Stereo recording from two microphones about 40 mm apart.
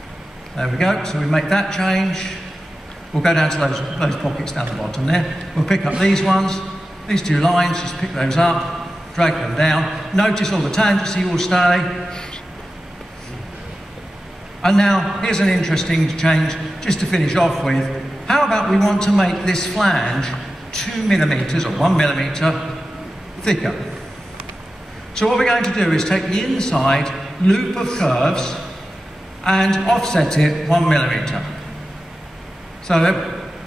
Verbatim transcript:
There we go, so we make that change. We'll go down to those, those pockets down the bottom there. We'll pick up these ones, these two lines, just pick those up, drag them down. Notice all the tangency will stay. And now, here's an interesting change, just to finish off with. How about we want to make this flange two millimetres or one millimetre thicker? So what we're going to do is take the inside loop of curves and offset it one millimetre. So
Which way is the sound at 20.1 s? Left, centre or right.
Centre.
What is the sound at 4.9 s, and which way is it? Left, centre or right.
A man's voice, centre.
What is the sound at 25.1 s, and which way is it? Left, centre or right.
A man's voice, centre.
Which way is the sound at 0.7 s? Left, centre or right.
Centre.